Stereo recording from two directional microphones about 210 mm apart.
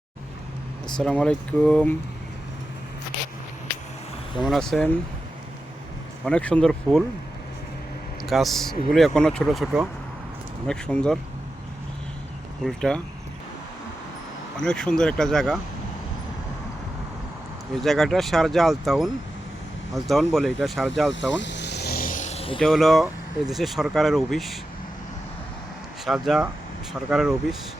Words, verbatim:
আসসালামু আলাইকুম, কেমন আছেন? অনেক সুন্দর ফুল গাছ, এগুলি এখনও ছোট ছোট, অনেক সুন্দর ফুলটা, অনেক সুন্দর একটা জায়গা। এই জায়গাটা শারজাহ আলটাউন, আলটাউন বলে এটা, শারজাহ আলটাউন। এটা হলো এই দেশের সরকারের অফিস, শারজাহ সরকারের অফিস।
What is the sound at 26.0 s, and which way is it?
Speech, centre (ahead or behind).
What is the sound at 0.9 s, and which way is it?
Speech, 5° left (ahead or behind).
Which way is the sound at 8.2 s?
Centre (ahead or behind).